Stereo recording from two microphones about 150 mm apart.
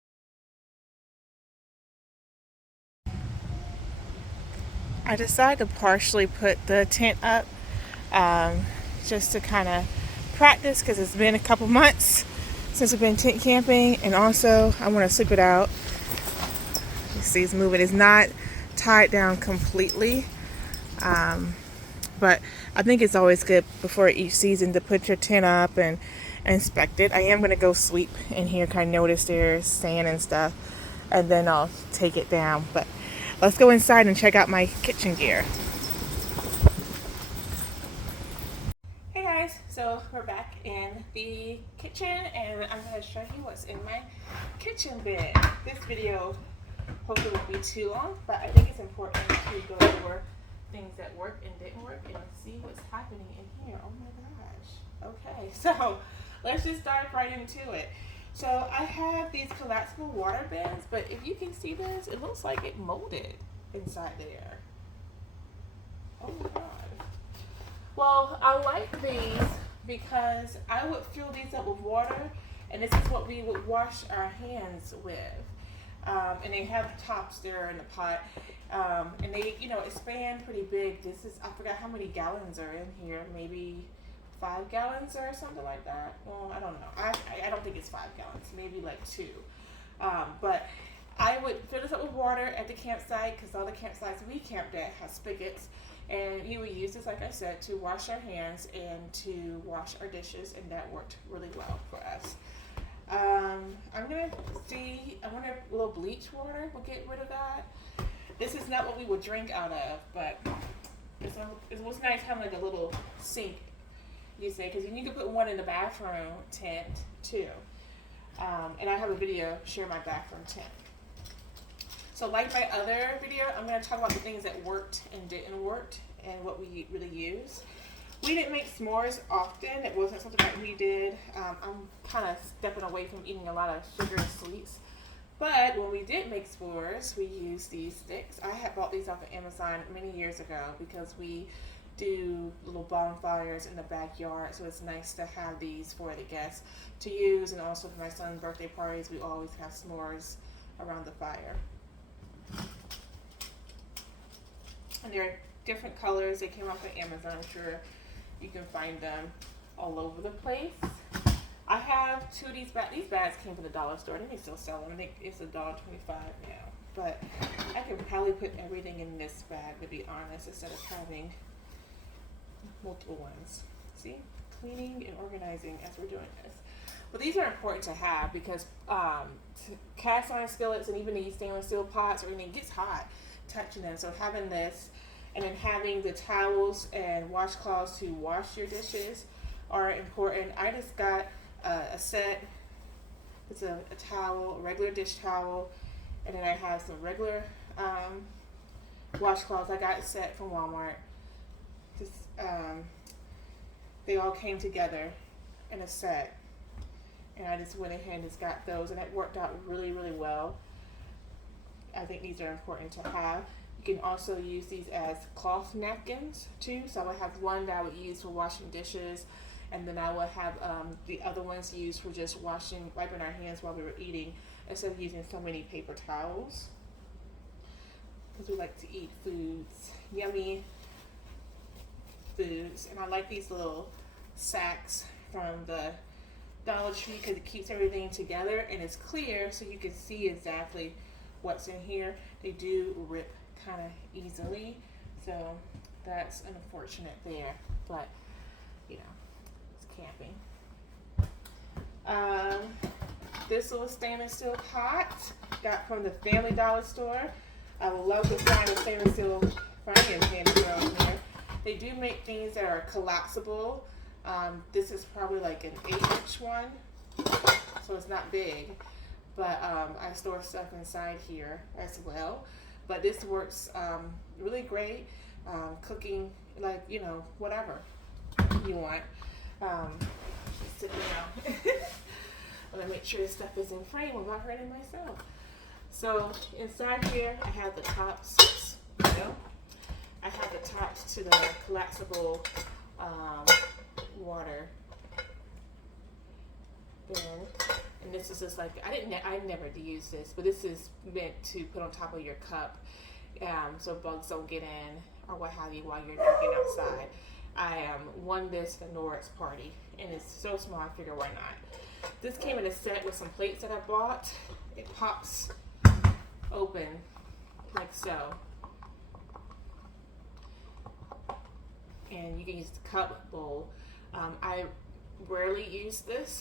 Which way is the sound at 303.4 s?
40° left (ahead or behind).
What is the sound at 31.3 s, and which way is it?
Speech, 20° left (ahead or behind).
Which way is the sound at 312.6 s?
40° left (ahead or behind).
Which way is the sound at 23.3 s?
5° left (ahead or behind).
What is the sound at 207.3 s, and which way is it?
A woman's voice, 45° left (ahead or behind).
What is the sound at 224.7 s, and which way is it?
Speech, 40° left (ahead or behind).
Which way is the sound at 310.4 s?
40° left (ahead or behind).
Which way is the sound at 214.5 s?
40° left (ahead or behind).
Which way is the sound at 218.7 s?
40° left (ahead or behind).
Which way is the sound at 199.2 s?
45° left (ahead or behind).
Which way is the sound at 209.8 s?
45° left (ahead or behind).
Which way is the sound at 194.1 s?
50° left (ahead or behind).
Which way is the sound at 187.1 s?
45° left (ahead or behind).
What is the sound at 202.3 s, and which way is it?
A woman's voice, 45° left (ahead or behind).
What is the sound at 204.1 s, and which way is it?
A woman's voice, 50° left (ahead or behind).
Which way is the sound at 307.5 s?
40° left (ahead or behind).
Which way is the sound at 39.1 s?
40° left (ahead or behind).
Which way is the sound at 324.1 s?
40° left (ahead or behind).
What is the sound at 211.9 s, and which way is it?
Speech, 40° left (ahead or behind).